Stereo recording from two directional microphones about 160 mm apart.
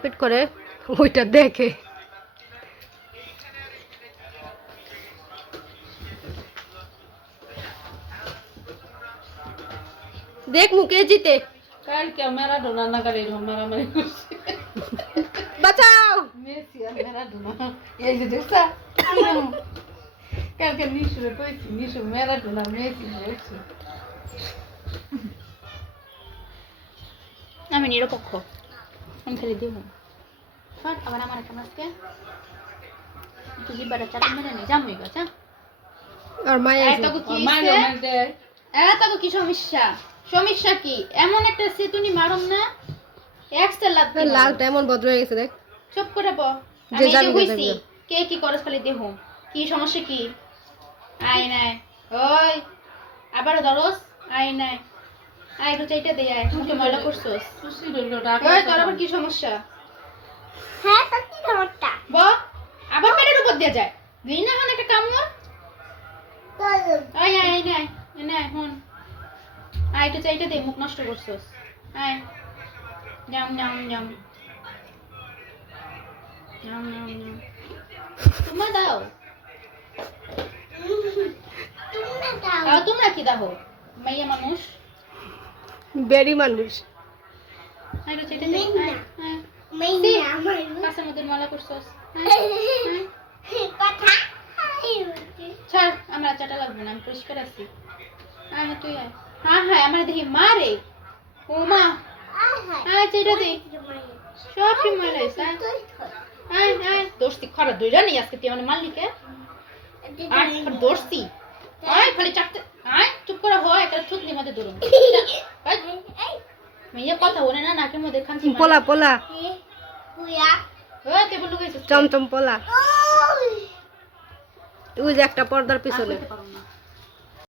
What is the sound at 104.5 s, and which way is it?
A woman's voice, 60° left (ahead or behind).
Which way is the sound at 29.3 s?
35° left (ahead or behind).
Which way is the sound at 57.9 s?
30° left (ahead or behind).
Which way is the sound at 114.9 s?
40° left (ahead or behind).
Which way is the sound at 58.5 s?
50° left (ahead or behind).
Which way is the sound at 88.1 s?
60° left (ahead or behind).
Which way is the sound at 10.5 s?
35° right (ahead or behind).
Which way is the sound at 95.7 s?
60° left (ahead or behind).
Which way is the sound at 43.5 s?
55° left (ahead or behind).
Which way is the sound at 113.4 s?
50° left (ahead or behind).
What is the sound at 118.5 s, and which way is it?
Speech, 10° right (ahead or behind).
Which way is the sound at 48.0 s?
50° left (ahead or behind).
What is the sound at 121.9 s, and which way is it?
Speech, 10° right (ahead or behind).